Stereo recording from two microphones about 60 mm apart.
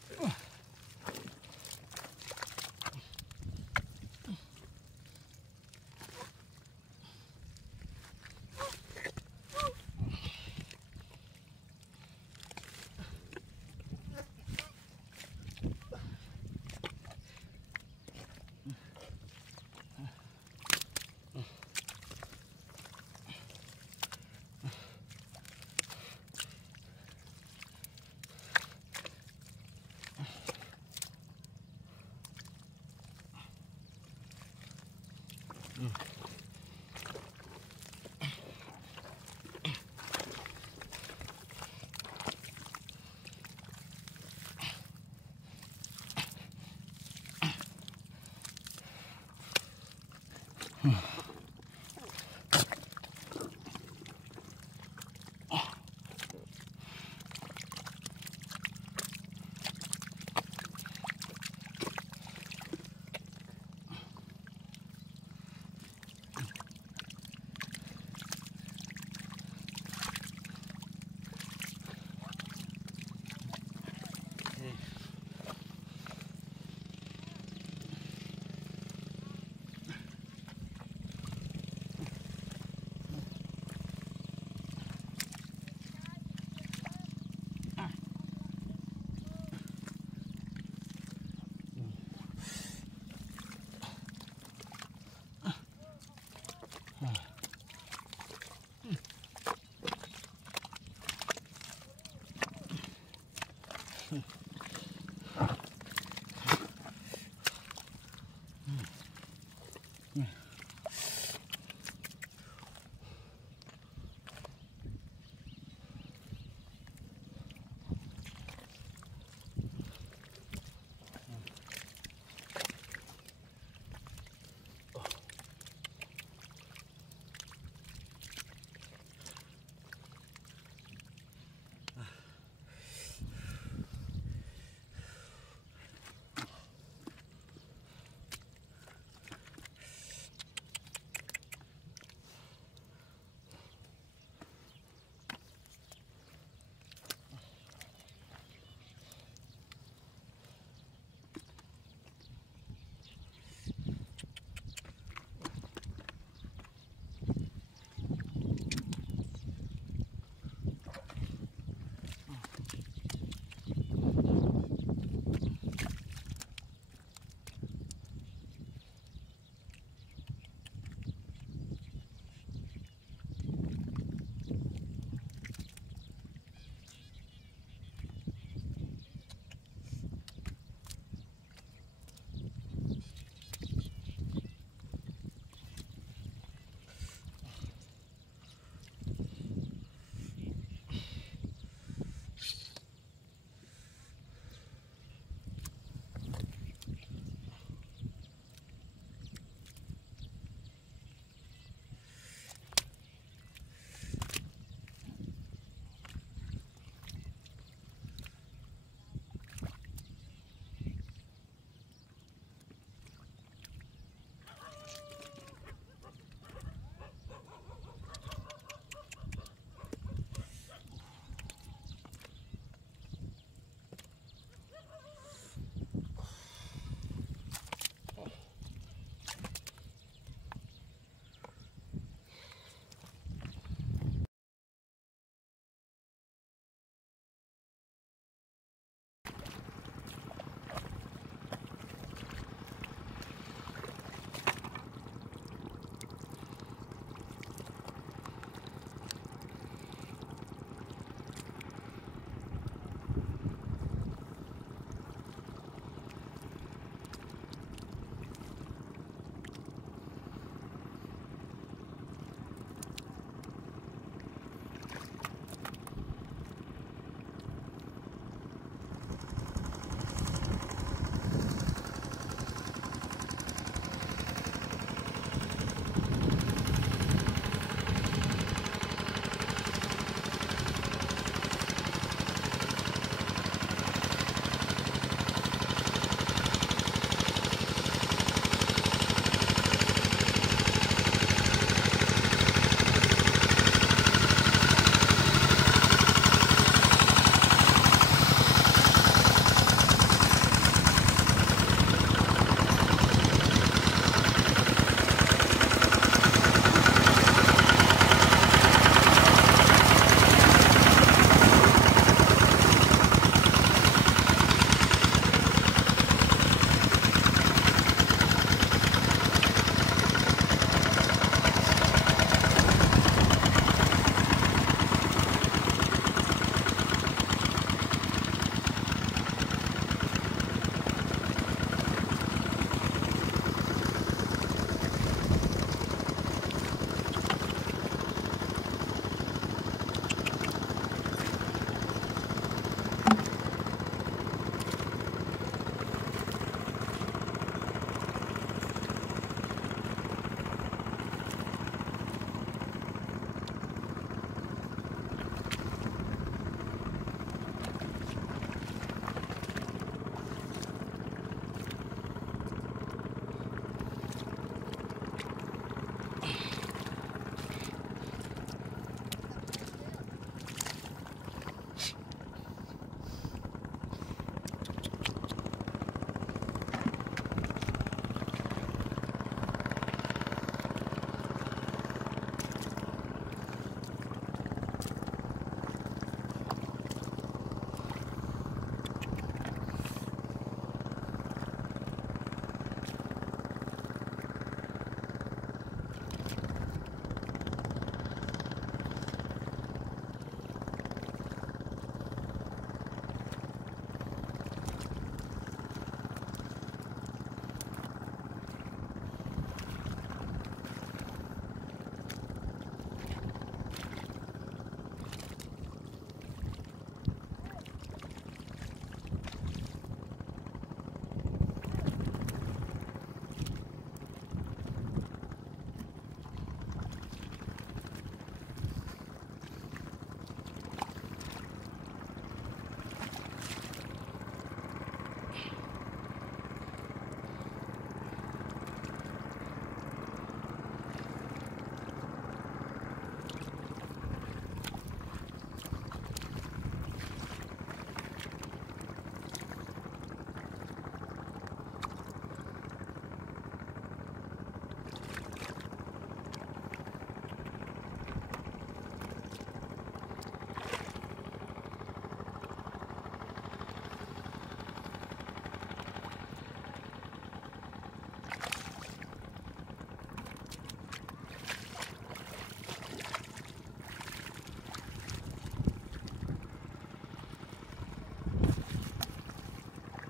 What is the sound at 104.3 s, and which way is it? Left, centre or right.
Roaring cats, left.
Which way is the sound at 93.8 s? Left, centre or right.
Centre.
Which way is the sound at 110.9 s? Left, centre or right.
Left.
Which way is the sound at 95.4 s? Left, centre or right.
Centre.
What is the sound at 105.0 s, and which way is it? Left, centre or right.
Roaring cats, centre.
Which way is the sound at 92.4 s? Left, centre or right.
Centre.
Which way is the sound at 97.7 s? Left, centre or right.
Centre.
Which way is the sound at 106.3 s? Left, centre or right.
Centre.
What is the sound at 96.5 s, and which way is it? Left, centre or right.
Pig, centre.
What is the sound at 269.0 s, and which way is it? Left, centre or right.
Vehicle, right.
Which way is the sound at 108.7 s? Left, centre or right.
Centre.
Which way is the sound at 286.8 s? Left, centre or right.
Centre.